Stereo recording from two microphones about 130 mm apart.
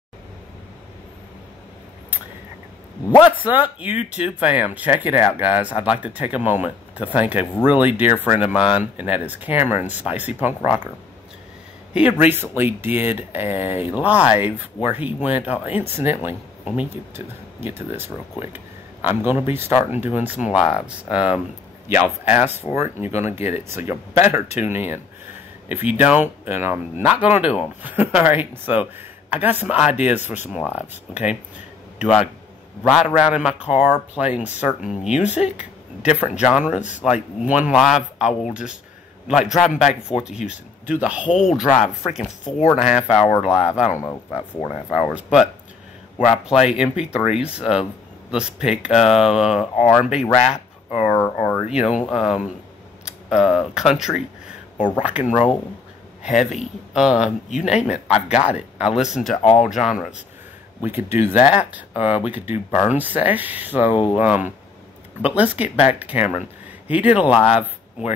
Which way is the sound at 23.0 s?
20° right (ahead or behind).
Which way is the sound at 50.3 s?
45° left (ahead or behind).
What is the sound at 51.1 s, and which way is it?
Speech, 15° left (ahead or behind).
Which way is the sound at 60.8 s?
15° right (ahead or behind).